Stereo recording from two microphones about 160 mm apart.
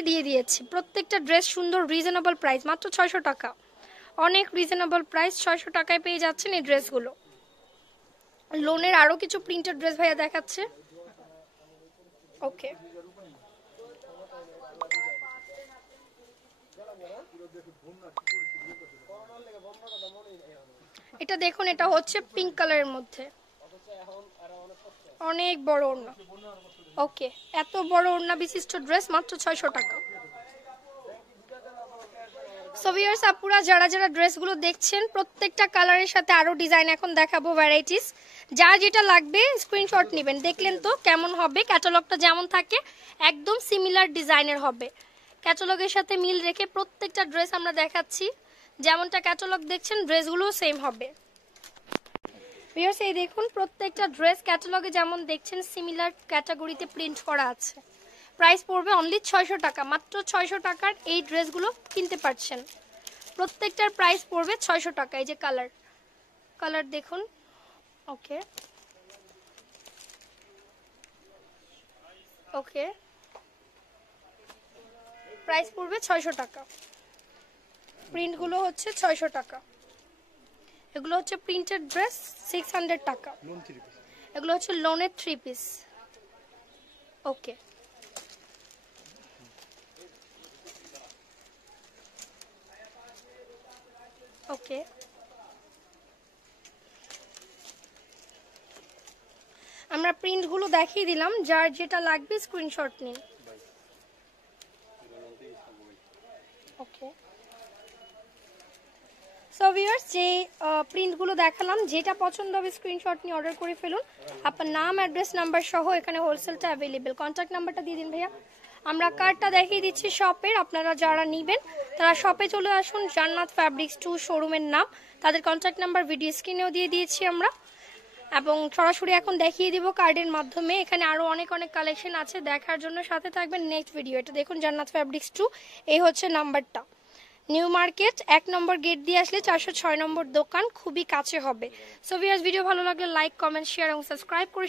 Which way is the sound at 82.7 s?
Centre (ahead or behind).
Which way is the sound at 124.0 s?
Centre (ahead or behind).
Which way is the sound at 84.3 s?
5° right (ahead or behind).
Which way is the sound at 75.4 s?
Centre (ahead or behind).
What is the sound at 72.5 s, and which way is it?
Speech, centre (ahead or behind).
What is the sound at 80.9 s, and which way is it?
Speech, 5° right (ahead or behind).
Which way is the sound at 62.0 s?
Centre (ahead or behind).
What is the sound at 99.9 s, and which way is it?
A woman's voice, 5° right (ahead or behind).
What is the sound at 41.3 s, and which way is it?
Speech, 5° right (ahead or behind).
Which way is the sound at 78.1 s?
Centre (ahead or behind).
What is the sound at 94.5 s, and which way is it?
A woman's voice, 5° right (ahead or behind).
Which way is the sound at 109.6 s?
10° right (ahead or behind).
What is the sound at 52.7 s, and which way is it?
Speech, 5° right (ahead or behind).